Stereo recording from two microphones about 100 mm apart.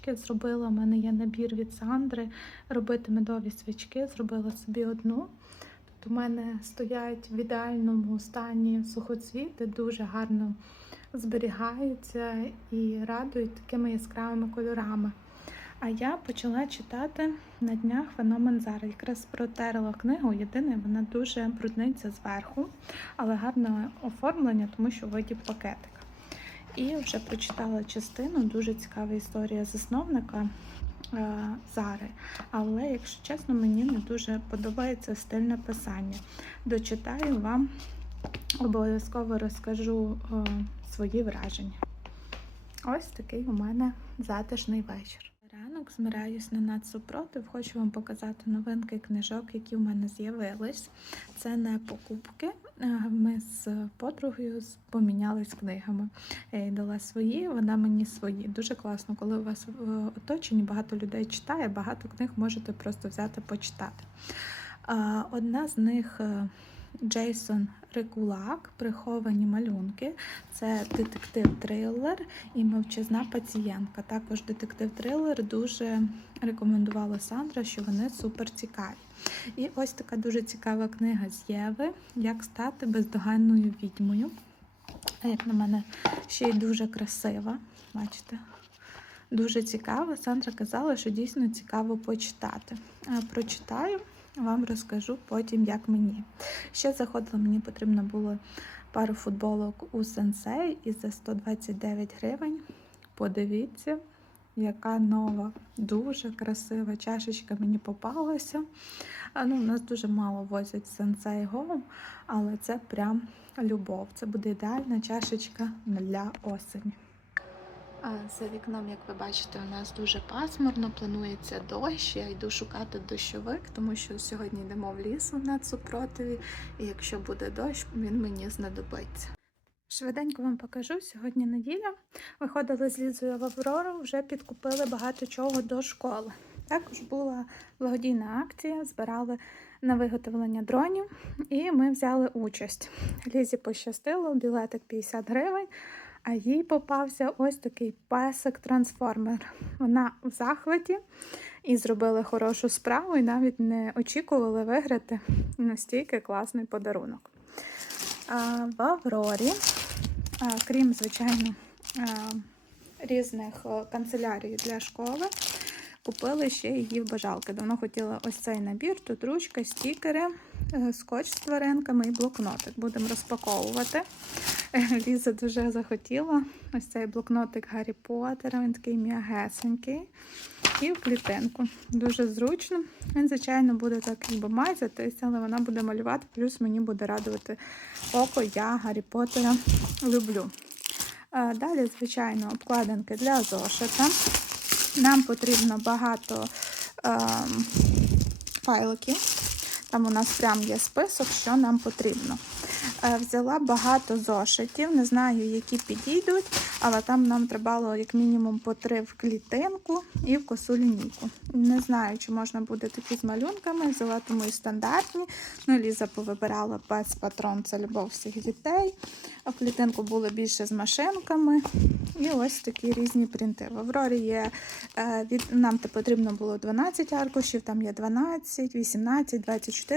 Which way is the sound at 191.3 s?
15° right (ahead or behind).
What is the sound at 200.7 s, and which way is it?
Speech, 45° right (ahead or behind).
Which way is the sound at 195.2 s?
35° right (ahead or behind).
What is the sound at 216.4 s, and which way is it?
Speech, 25° right (ahead or behind).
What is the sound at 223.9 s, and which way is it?
Speech, 20° right (ahead or behind).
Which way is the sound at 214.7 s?
30° right (ahead or behind).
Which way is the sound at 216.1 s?
10° right (ahead or behind).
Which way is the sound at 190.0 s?
Centre (ahead or behind).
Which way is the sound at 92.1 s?
25° right (ahead or behind).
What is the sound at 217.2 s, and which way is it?
Speech, 50° right (ahead or behind).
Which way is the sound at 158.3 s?
25° right (ahead or behind).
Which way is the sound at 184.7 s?
15° right (ahead or behind).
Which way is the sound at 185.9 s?
15° right (ahead or behind).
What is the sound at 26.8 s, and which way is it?
Speech, 5° right (ahead or behind).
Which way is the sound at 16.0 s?
5° right (ahead or behind).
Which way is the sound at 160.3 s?
65° right (ahead or behind).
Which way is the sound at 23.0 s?
15° right (ahead or behind).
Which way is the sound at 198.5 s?
75° right (ahead or behind).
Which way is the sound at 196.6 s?
25° right (ahead or behind).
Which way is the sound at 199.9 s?
30° right (ahead or behind).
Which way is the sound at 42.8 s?
25° right (ahead or behind).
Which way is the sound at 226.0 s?
45° right (ahead or behind).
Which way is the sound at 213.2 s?
50° right (ahead or behind).